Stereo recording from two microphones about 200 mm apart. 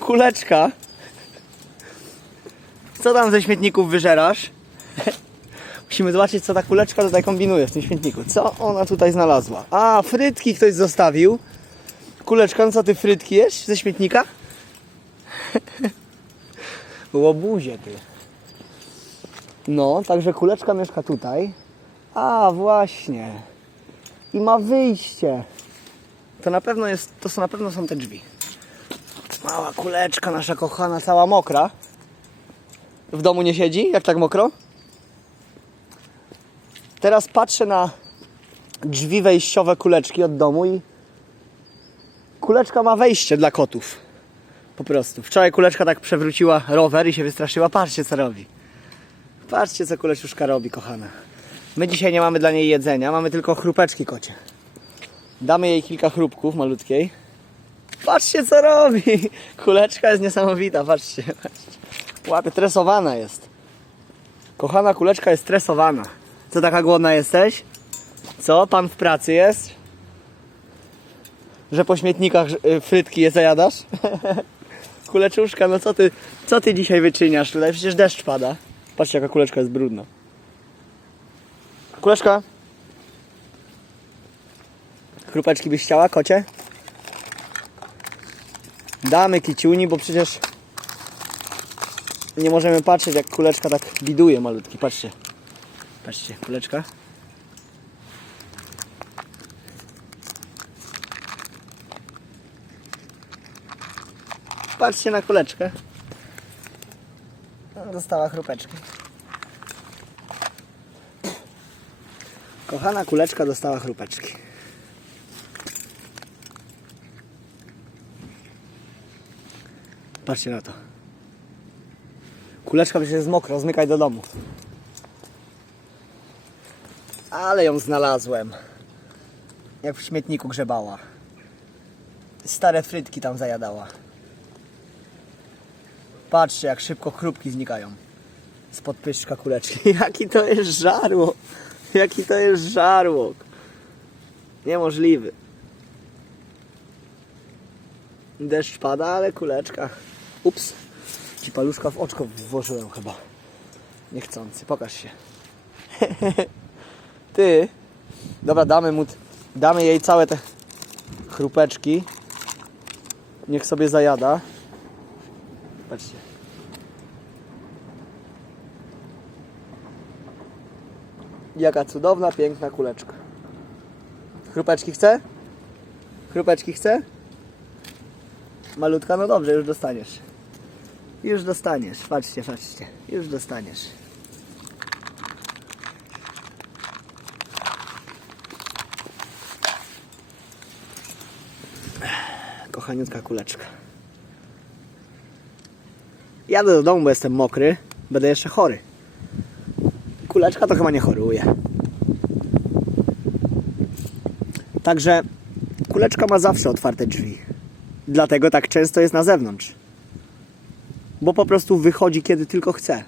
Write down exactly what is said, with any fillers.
Kuleczka. Co tam ze śmietników wyżerasz? Musimy zobaczyć, co ta kuleczka tutaj kombinuje w tym śmietniku. Co ona tutaj znalazła? A, frytki ktoś zostawił. Kuleczka, no co ty, frytki jesz ze śmietnika? Łobuzie ty. No, także kuleczka mieszka tutaj. A, właśnie. I ma wyjście. To na pewno jest, to są na pewno są te drzwi. Mała kuleczka, nasza kochana, cała mokra. W domu nie siedzi? Jak tak mokro? Teraz patrzę na drzwi wejściowe kuleczki od domu i kuleczka ma wejście dla kotów. Po prostu. Wczoraj kuleczka tak przewróciła rower i się wystraszyła. Patrzcie, co robi. Patrzcie, co kuleciuszka robi, kochana. My dzisiaj nie mamy dla niej jedzenia, mamy tylko chrupeczki kocie. Damy jej kilka chrupków malutkiej. Patrzcie, co robi. Kuleczka jest niesamowita, patrzcie. patrzcie. Łapie, tresowana jest. Kochana kuleczka jest tresowana. Co, taka głodna jesteś? Co, pan w pracy jest? Że po śmietnikach frytki je zajadasz? Kuleczuszka, no co ty, co ty dzisiaj wyczyniasz tutaj? Przecież deszcz pada. Patrzcie, jaka kuleczka jest brudna. Kuleczka? Chrupeczki byś chciała, kocie? Damy kiciuni, bo przecież nie możemy patrzeć, jak kuleczka tak biduje malutki. Patrzcie. Patrzcie, kuleczka. Patrzcie na kuleczkę. Dostała chrupeczkę. Kochana kuleczka dostała chrupeczki. Patrzcie na to. Kuleczka przecież jest mokra, zmykaj do domu. Ale ją znalazłem. Jak w śmietniku grzebała. Stare frytki tam zajadała. Patrzcie, jak szybko chrupki znikają spod pyszczka kuleczki. Jaki to jest żarłok. Jaki to jest żarłok. Niemożliwy. Deszcz pada, ale kuleczka. Ups. Ci paluszka w oczko włożyłem chyba. Niechcący. Pokaż się. Ty. Dobra, damy mu, damy jej całe te chrupeczki. Niech sobie zajada. Patrzcie. Jaka cudowna, piękna kuleczka. Chrupeczki chce? Chrupeczki chce? Malutka, no dobrze, już dostaniesz. Już dostaniesz. Patrzcie, patrzcie. Już dostaniesz. Kochaniutka kuleczka. Jadę do domu, bo jestem mokry. Będę jeszcze chory. Kuleczka to chyba nie choruje. Także kuleczka ma zawsze otwarte drzwi. Dlatego tak często jest na zewnątrz. Bo po prostu wychodzi, kiedy tylko chce.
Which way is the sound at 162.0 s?
35° left (ahead or behind).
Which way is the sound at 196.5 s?
10° left (ahead or behind).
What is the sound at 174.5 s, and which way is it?
Speech, 5° left (ahead or behind).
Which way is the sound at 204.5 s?
20° left (ahead or behind).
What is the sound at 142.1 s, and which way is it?
Speech, 15° left (ahead or behind).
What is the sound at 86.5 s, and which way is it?
Crumpling, 40° left (ahead or behind).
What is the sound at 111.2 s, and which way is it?
Cough, 15° left (ahead or behind).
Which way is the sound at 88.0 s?
65° left (ahead or behind).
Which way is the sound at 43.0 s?
Centre (ahead or behind).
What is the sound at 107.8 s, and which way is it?
Speech, 10° left (ahead or behind).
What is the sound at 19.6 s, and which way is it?
Speech, 5° right (ahead or behind).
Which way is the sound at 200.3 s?
Centre (ahead or behind).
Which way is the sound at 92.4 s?
15° left (ahead or behind).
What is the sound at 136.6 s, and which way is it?
Speech, 5° left (ahead or behind).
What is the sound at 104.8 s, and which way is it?
Speech, 10° left (ahead or behind).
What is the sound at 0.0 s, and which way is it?
Speech, 5° left (ahead or behind).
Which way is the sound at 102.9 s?
25° left (ahead or behind).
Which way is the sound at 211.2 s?
10° left (ahead or behind).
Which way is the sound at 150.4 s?
20° left (ahead or behind).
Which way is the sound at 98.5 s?
15° left (ahead or behind).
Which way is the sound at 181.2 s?
15° left (ahead or behind).